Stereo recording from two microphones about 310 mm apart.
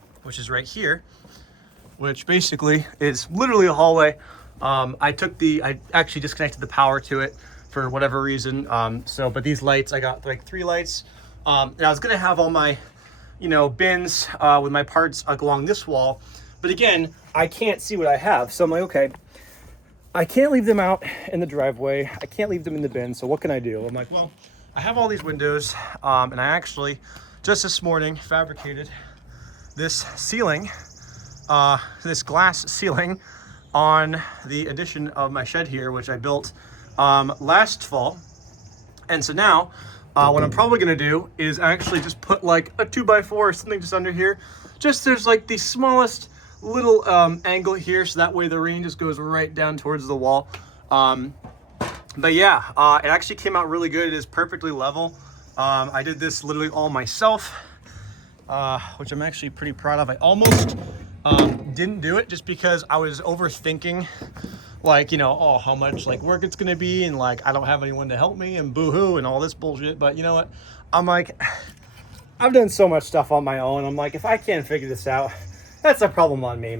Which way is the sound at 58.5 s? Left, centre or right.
Centre.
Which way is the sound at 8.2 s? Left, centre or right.
Centre.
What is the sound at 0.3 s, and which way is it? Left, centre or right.
Speech, centre.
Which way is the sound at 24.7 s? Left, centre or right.
Centre.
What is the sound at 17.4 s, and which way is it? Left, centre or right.
Speech, centre.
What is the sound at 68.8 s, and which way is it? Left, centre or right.
Speech, centre.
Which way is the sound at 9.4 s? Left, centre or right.
Centre.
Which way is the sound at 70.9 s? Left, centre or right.
Centre.